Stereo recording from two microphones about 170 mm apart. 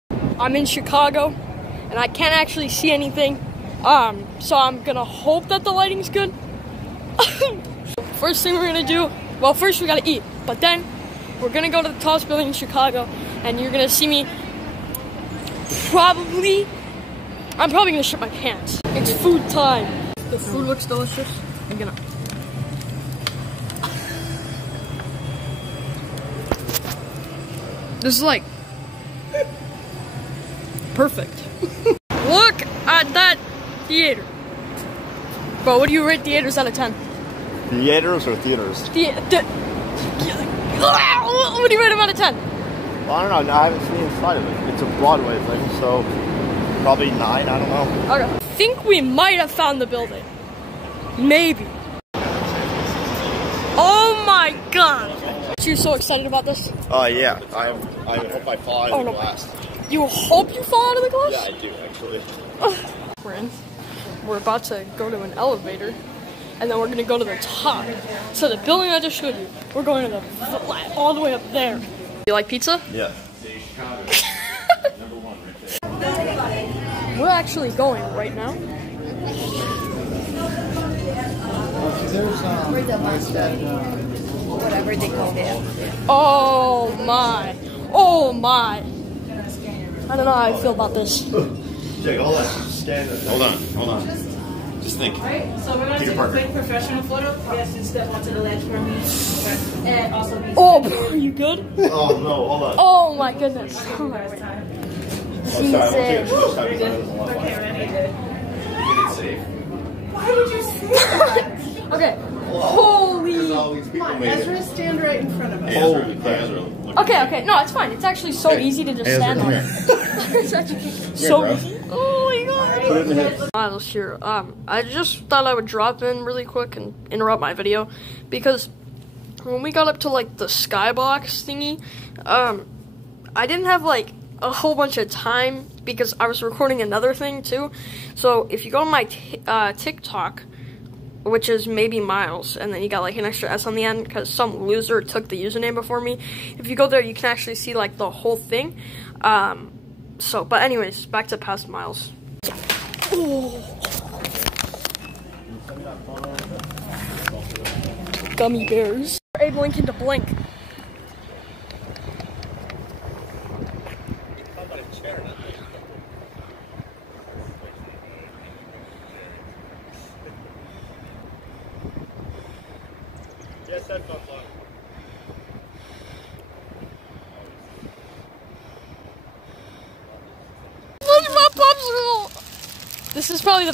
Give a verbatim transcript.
I'm in Chicago, and I can't actually see anything. Um, so I'm gonna hope that the lighting's good. First thing we're gonna do, well, first we gotta eat, but then we're gonna go to the tallest building in Chicago, and you're gonna see me probably, I'm probably gonna shit my pants. It's food time. The food looks delicious. I'm gonna. This is like perfect. Look at that theater. Bro, what do you rate theaters out of ten? Theaters or theaters? The, the, what do you rate them out of ten? Well, I don't know. I haven't seen inside of it. It's a Broadway thing, so probably nine. I don't know. Okay. I think we might have found the building. Maybe. Oh my god. You're so excited about this? Oh uh, yeah. I I hope I fall out of oh, the no. glass. You hope you fall out of the glass? Yeah, I do actually. We're in. We're about to go to an elevator, and then we're gonna go to the top. So the building I just showed you, we're going to the all the way up there. You like pizza? Yeah. We're actually going right now. We're the master, whatever they call it. Oh my! Oh my! I don't know how I feel about this. Jake, hold on. Hold on, hold on. Just think. Right, so we're going to take a quick professional photo. You guys can step onto the ledge for me. Okay. And also be oh, are you good? Oh, no, hold on. Oh, my goodness. Oh, my God. Oh, sorry, we'll take a okay, ready? You get it safe. Why would you say that? Okay. Holy. Ezra, stand right in front of us. Holy crap. Okay, okay. No, it's fine. It's actually so hey, easy to just Ezra, stand on it. It's actually so here, easy. Oh my god. Miles here. Um, I just thought I would drop in really quick and interrupt my video because when we got up to like the skybox thingy, um, I didn't have like a whole bunch of time because I was recording another thing too. So if you go to my t uh, TikTok, which is maybe Miles, and then you got like an extra S on the end because some loser took the username before me. If you go there, you can actually see like the whole thing. Um, so, but anyways, back to past Miles. Oh. Gummy bears. Abe Lincoln to blink. Yes, that's not fun. SpongeBob popsicle! This is probably the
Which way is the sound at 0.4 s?
Centre (ahead or behind).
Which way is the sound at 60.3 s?
25° left (ahead or behind).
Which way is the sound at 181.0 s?
Centre (ahead or behind).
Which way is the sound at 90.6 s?
35° left (ahead or behind).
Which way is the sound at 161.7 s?
5° left (ahead or behind).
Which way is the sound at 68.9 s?
Centre (ahead or behind).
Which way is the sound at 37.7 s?
15° left (ahead or behind).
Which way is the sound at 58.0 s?
40° right (ahead or behind).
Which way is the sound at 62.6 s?
10° left (ahead or behind).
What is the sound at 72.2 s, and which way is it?
Speech, 5° left (ahead or behind).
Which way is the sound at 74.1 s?
Centre (ahead or behind).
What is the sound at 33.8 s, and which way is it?
Speech, centre (ahead or behind).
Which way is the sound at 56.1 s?
45° left (ahead or behind).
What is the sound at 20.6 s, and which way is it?
Speech, 15° left (ahead or behind).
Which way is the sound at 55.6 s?
25° left (ahead or behind).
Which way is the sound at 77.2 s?
20° left (ahead or behind).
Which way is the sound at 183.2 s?
5° right (ahead or behind).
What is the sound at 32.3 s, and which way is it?
Vehicle, 5° left (ahead or behind).